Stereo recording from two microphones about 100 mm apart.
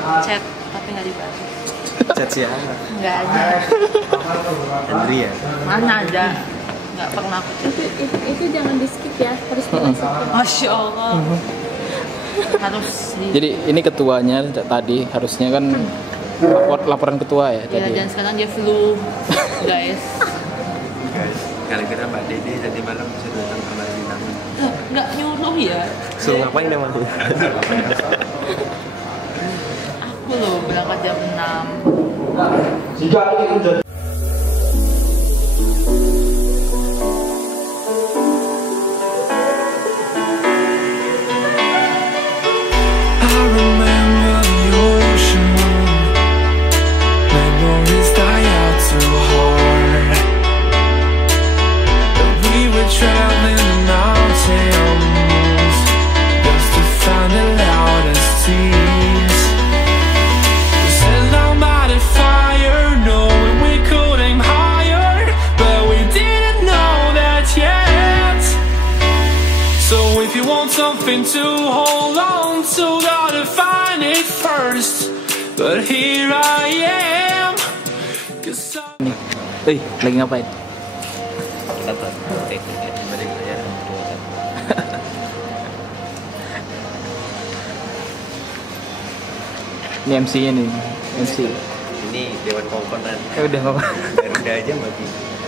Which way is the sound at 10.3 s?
35° left (ahead or behind).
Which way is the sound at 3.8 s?
10° right (ahead or behind).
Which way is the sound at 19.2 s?
5° right (ahead or behind).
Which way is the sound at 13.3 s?
10° right (ahead or behind).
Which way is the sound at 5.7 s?
20° left (ahead or behind).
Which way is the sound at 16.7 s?
Centre (ahead or behind).